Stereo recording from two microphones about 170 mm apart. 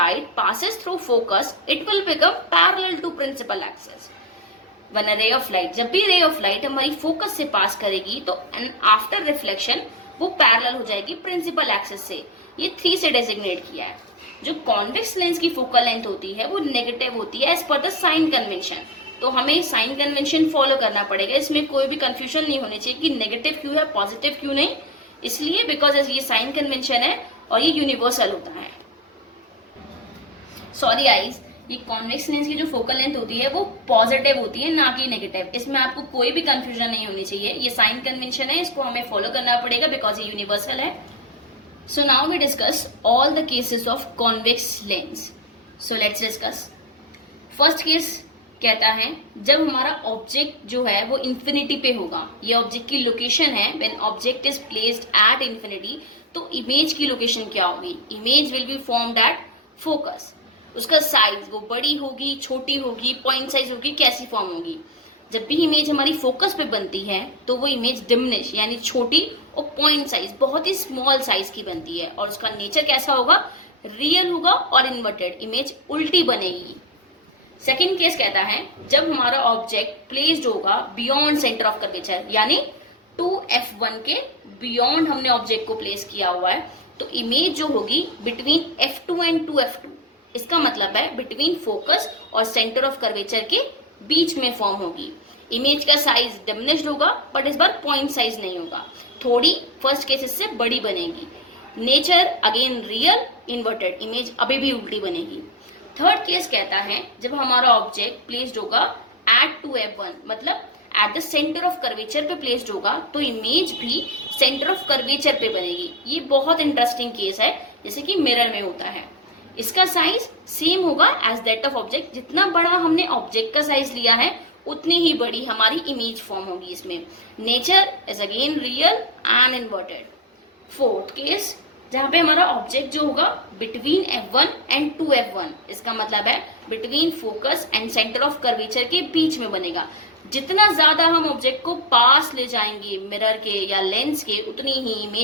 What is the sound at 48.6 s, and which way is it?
A woman's voice, 55° left (ahead or behind).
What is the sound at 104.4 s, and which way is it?
A woman's voice, 40° left (ahead or behind).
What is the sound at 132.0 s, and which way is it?
A woman's voice, 55° left (ahead or behind).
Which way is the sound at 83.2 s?
65° left (ahead or behind).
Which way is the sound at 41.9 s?
55° left (ahead or behind).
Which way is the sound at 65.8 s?
40° left (ahead or behind).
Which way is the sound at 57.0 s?
55° left (ahead or behind).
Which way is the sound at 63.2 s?
45° left (ahead or behind).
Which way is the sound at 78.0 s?
55° left (ahead or behind).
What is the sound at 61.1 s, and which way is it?
A woman's voice, 50° left (ahead or behind).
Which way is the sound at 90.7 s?
45° left (ahead or behind).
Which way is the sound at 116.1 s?
50° left (ahead or behind).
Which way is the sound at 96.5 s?
35° left (ahead or behind).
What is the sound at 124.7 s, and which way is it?
A woman's voice, 50° left (ahead or behind).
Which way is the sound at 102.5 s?
45° left (ahead or behind).